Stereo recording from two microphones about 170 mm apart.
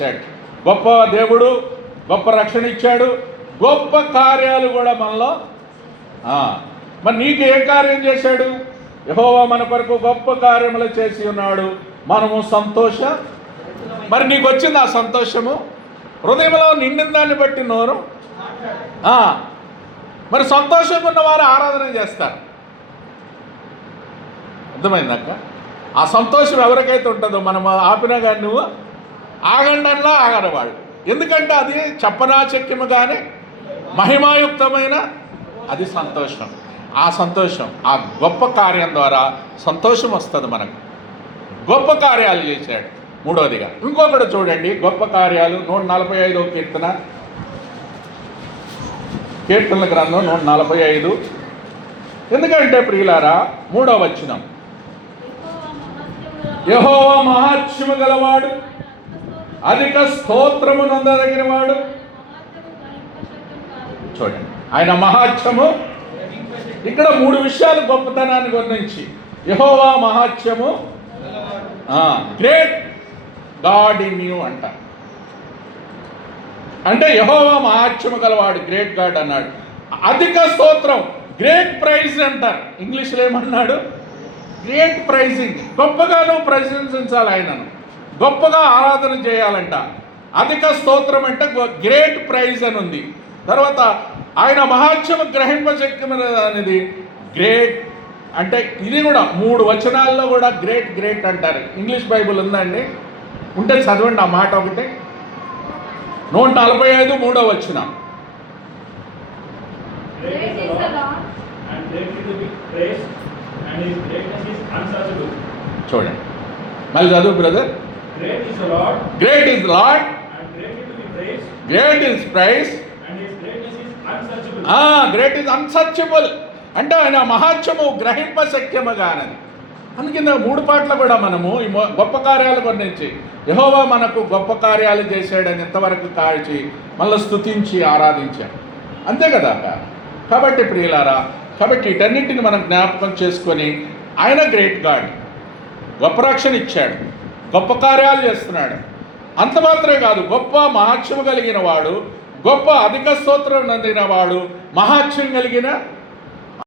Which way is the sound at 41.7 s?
40° left (ahead or behind).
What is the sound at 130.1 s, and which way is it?
A man's voice, 25° left (ahead or behind).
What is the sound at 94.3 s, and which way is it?
A man's voice, 25° left (ahead or behind).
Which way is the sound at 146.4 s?
35° left (ahead or behind).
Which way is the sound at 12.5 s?
35° left (ahead or behind).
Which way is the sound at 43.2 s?
25° left (ahead or behind).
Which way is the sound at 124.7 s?
20° left (ahead or behind).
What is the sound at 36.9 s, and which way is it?
A man's voice, 35° left (ahead or behind).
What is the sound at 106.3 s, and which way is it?
A man's voice, 35° left (ahead or behind).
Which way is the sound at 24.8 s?
25° left (ahead or behind).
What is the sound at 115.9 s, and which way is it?
A man's voice, 30° left (ahead or behind).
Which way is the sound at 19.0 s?
35° left (ahead or behind).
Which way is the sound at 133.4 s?
40° left (ahead or behind).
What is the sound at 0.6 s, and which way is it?
A man's voice, 35° left (ahead or behind).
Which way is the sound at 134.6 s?
25° left (ahead or behind).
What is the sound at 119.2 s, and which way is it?
A man's voice, 35° left (ahead or behind).